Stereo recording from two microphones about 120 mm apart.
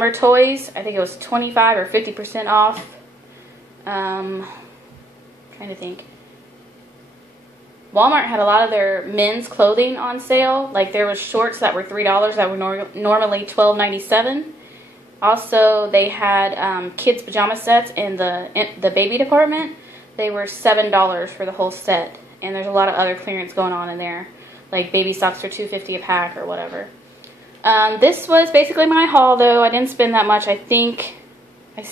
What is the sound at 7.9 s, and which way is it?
Speech, 15° right (ahead or behind).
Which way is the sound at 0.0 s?
20° right (ahead or behind).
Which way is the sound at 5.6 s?
20° right (ahead or behind).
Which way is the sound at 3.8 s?
20° right (ahead or behind).